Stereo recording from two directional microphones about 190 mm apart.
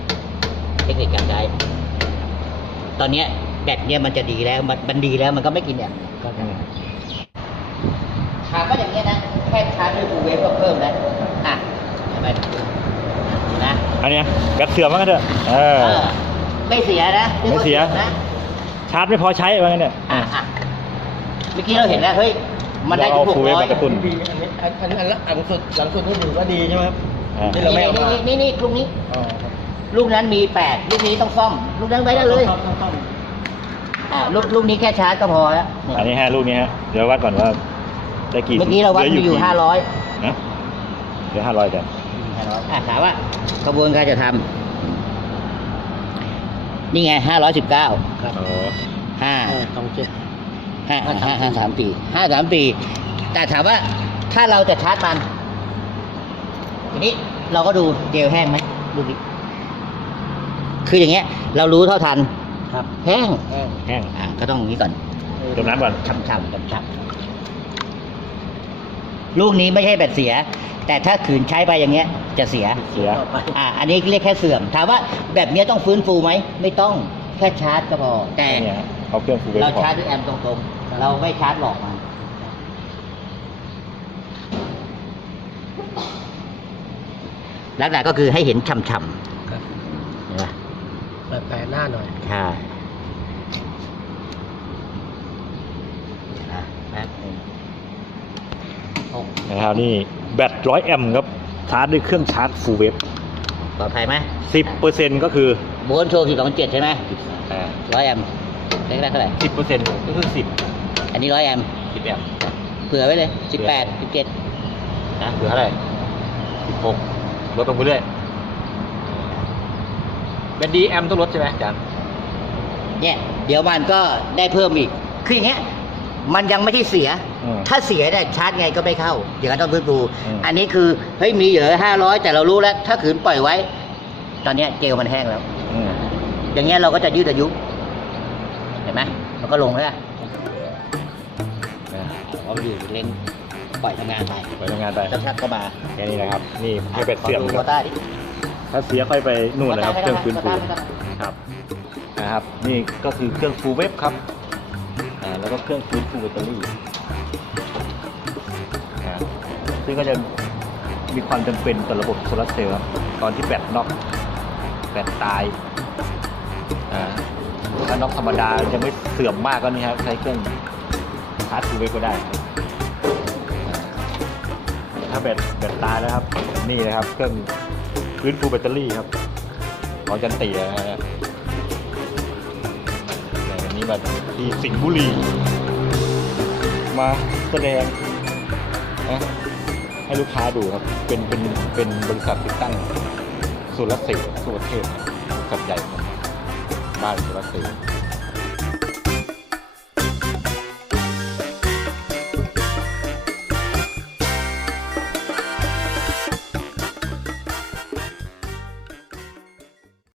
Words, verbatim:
เทคนิคการใช้ตอนนี้แบตเนี่ยมันจะดีแล้วมันมันดีแล้วมันก็ไม่กินเนี่ยก็ได้ถามว่าอย่างเงี้ยนะแค่ชาร์จด้วยฟูลเวฟก็เพิ่มแล้วอ่ะทำไมนะอันเนี้ยแบตเสื่อมมั้งเถอะเออไม่เสียนะไม่เสียนะชาร์จไม่พอใช้ว่างั้นเนี่ยอ่ะเมื่อกี้เราเห็นแล้วเฮ้ยมันได้ถึงหกร้อยอันอันอันหลังสุดหลังสุดนี่ถือว่าดีใช่ไหมครับที่เราไม่เอามานี่นี่ลูกนี้ลูกนั้นมีแปดลูกนี้ต้องซ่อมลูกนั้นไว้ได้เลยอ่าลูกลูกนี้แค่ชาร์จก็พอแล้วอันนี้ฮะลูกนี้ฮะเดี๋ยววัดก่อนว่าได้กี่เมื่อกี้เราวัดอยู่ห้าร้อยนะเดี๋ยวห้าร้อยกันห้าร้อยอ่ะถามว่ากระบวนการจะทำนี่ไงห้าร้อยสิบเก้าครับห้าสองเจ็ดห้าห้าห้าสามปีห้าสามปีแต่ถามว่าถ้าเราจะชาร์จมันทีนี้เราก็ดูเจลแห้งไหมดูดิคืออย่างเงี้ยเรารู้เท่าทันครับแห้งแห้งอ่าก็ต้องอย่างนี้ก่อนจมน้ำก่อนฉ่ำฉ่ำฉ่ำฉ่ำลูกนี้ไม่ใช่แบตเสียแต่ถ้าขืนใช้ไปอย่างเงี้ยจะเสียเสียอ่าอันนี้เรียกแค่เสื่อมถามว่าแบบนี้ต้องฟื้นฟูไหมไม่ต้องแค่ชาร์จก็พอแต่เอาเครื่องฟูลเวฟเราชาร์จด้วยแอมป์ตรงๆเราไม่ชาร์จหลอกมันลักษณะก็คือให้เห็นฉ่ำๆเห็นไหมแปะหน้าหน่อยใช่แป๊บนึงนะครับนี่แบตร้อยแอมป์ครับชาร์จด้วยเครื่องชาร์จฟูลเวฟปลอดภัยไหมสิบเปอร์เซ็นต์ก็คือโวลต์โชว์สี่สองเจ็ดใช่ไหมร้อยแอมป์ได้เท่าไหร่สิบเปอร์เซ็นต์ก็คือสิบอันนี้ร้อยแอมป์สิบแอมป์เผื่อไว้เลยสิบแปดสิบเจ็ดนะเผื่อเท่าไหร่สิบหกลดลงไปเรื่อยเป็นดีแอมต้องลดใช่ไหมอาจารย์เนี่ยเดี๋ยวมันก็ได้เพิ่มอีกคืออย่างเงี้ยมันยังไม่ใช่เสียถ้าเสียเนี่ยชาร์จไงก็ไม่เข้าเดี๋ยวก็ต้องฟื้นฟูอันนี้คือเฮ้ยมีเหลือห้าร้อยแต่เรารู้แล้วถ้าขืนปล่อยไว้ตอนนี้เจลมันแห้งแล้วอย่างเงี้ยเราก็จะยืดอายุเห็นไหมมันก็ลงแล้วเราอยู่เล่นปล่อยทำงานไปปล่อยทำงานไปจะชักก็มาแค่นี้นะครับนี่ให้เป็ดเสียมครับถ้าเสียค่อยไปนู่นนะครับเครื่องฟื้นฟูครับนะครับนี่ก็คือเครื่องฟูลเวฟครับอ่าแล้วก็เครื่องฟื้นฟูแบตเตอรี่อ่าซึ่งก็จะมีความจำเป็นต่อระบบโซลาร์เซลล์ครับตอนที่แบตน็อกแบตตายอ่าถ้าน็อกธรรมดาจะไม่เสื่อมมากก็นี่ครับใช้เครื่องชาร์จฟูลเวฟก็ได้ถ้าแบตแบตตายแล้วครับนี่นะครับเครื่องฟื้นฟูแบตเตอรี่ครับของจันตีนะฮะแต่วันนี้มาที่สิงห์บุรีมาแสดงนะให้ลูกค้าดูครับเป็นเป็นเป็นบริษัทติดตั้งโซลาร์เซลล์ทั่วประเทศกับใหญ่บ้านโซลาร์เซลล์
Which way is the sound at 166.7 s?
Centre (ahead or behind).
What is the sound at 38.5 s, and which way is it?
Speech, 35° left (ahead or behind).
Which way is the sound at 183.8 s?
Centre (ahead or behind).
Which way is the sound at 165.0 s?
Centre (ahead or behind).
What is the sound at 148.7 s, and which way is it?
Speech, 15° right (ahead or behind).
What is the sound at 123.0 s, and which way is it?
A man's voice, 50° left (ahead or behind).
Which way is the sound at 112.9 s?
55° left (ahead or behind).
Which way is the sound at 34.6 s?
20° left (ahead or behind).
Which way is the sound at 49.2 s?
45° right (ahead or behind).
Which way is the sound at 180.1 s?
Centre (ahead or behind).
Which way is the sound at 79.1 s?
10° right (ahead or behind).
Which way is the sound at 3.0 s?
30° left (ahead or behind).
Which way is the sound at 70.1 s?
45° right (ahead or behind).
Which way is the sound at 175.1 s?
Centre (ahead or behind).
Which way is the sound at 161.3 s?
5° left (ahead or behind).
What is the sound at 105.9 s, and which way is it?
Speech, 25° left (ahead or behind).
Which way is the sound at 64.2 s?
40° right (ahead or behind).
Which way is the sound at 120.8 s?
5° right (ahead or behind).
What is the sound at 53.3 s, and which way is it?
A man's voice, 55° right (ahead or behind).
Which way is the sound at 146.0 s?
15° right (ahead or behind).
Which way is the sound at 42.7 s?
40° right (ahead or behind).